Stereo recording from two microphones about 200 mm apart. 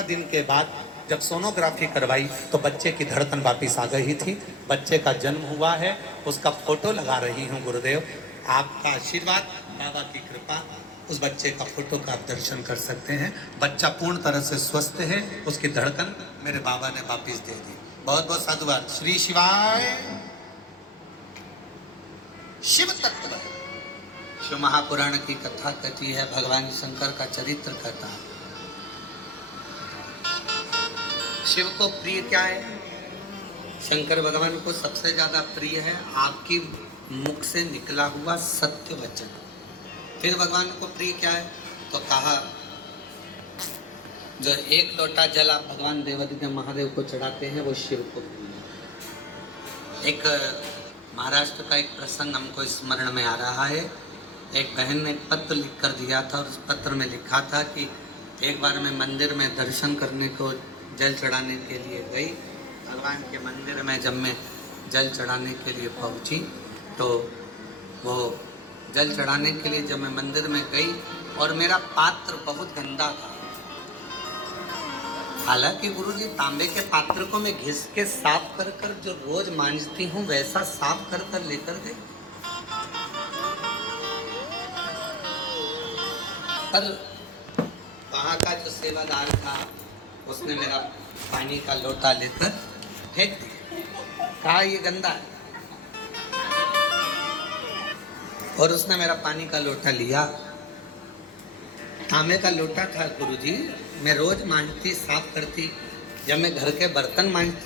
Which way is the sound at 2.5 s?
20° right (ahead or behind).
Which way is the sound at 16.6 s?
20° left (ahead or behind).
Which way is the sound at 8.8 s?
45° right (ahead or behind).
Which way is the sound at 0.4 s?
30° left (ahead or behind).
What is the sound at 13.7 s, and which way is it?
A man's voice, 10° left (ahead or behind).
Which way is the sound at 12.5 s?
90° right.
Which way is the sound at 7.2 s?
5° right (ahead or behind).